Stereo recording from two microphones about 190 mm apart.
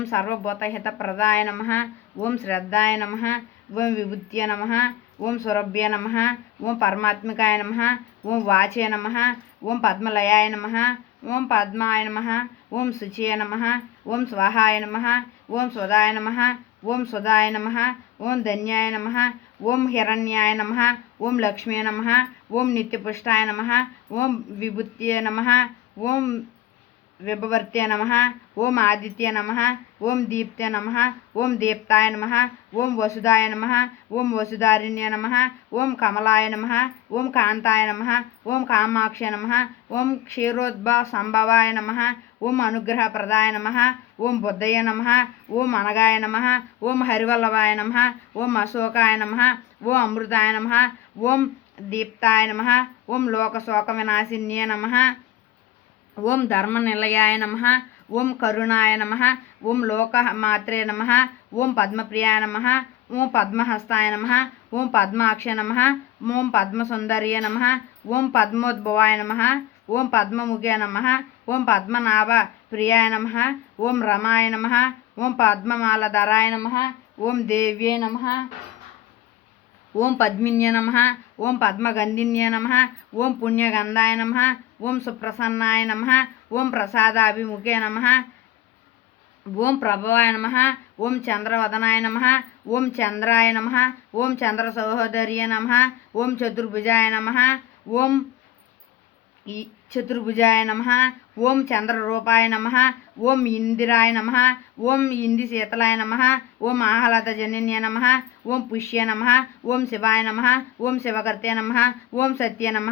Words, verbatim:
सर्वभूतहितप्रदाय नमः। ओं श्रद्धाय नमः। ओं विभूत्यै नमः। ओं सुरभ्ये नमः। ओं परमात्मिकाय नमः। ओं वाचे नमः। ओं पद्मलयाय नमः। ओं पद्माय नमः। ओं शुचिये नमः। ओं स्वाहाय नमः। ओं सुधाय नमः। ओं सुधाय नमः। ओं धन्याय नमः। ओं हिरण्याय नमः। ओं लक्ष्म्ये नमः। ओं नित्यपुष्टाय नमः। ओं विभूत्यै नमः। ओं विभवर्त्यै नमः। ओं आदित्ये नमः। ओं दीप्त्यै नमः। ओं दीप्ताय नमः। ओं वसुधाय नमः। ओं वसुधारिण्ये नमः। ओं कमलाय नमः। ओं कांताय नमः। ओं कामाक्षे नमः। ओं क्षीरोद्भव संभवाय नमः। ओं अनुग्रहप्रदाय नमः। ओं बुद्धये नमः। ओं अनगाय नमः। ओं हरिवल्लभाय नमः। ओं अशोकाय नमः। ओं अमृताय नमः। ओं दीप्ताय नमः। ओं लोकशोकविनाशिन्ये नमः। ओं धर्मनिलयाय नमः। ओं करुणाय नमः। ओं लोकमात्रे नमः। ओं पद्मप्रियाय नमः। ओं पद्महस्ताय नमः। ओं पद्माक्षे नमः। ओं पद्मसुंदर्ये नमः। ओं पद्मोद्भवाय नमः। ओं पद्ममुखे नमः। ओं पद्मनाभ प्रियाय नमः। ओं रमाय नमः। ओं पद्ममालधराय नमः। ओं देव्ये नमः। ओं पद्मिन्ये नमः। ओं पद्मगंधिन्ये नमः। ओं पुण्यगंधाय नमः। ओं सुप्रसन्नाय नमः। ओं प्रसादाभिमुखे नमः। ओं प्रभवाय नमः। ओं चंद्रवदनाय नमः। ओं चंद्राय नमः। ओं चंद्रसहोदर्ये नमः। ओं चतुर्भुजाय नमः। ओं चतुर्भुजाय नमः। ओं चंद्ररूपाय नमः। ओं इंदिराय नमः। ओं इंदिशीतलाय नमः। ओं आह्लादजनन्ये नमः। ओं पुष्ये नमः। ओं शिवाय नमः। ओं शिवकर्ते नमः। ओं सत्ये नमः।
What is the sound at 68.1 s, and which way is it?
A woman's voice, 15° left (ahead or behind).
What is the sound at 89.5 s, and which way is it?
A woman's voice, 15° left (ahead or behind).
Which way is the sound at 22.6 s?
15° left (ahead or behind).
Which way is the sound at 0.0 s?
15° left (ahead or behind).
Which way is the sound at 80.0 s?
15° left (ahead or behind).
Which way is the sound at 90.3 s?
15° left (ahead or behind).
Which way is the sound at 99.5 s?
15° left (ahead or behind).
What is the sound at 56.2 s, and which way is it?
Speech, 15° left (ahead or behind).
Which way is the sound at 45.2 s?
15° left (ahead or behind).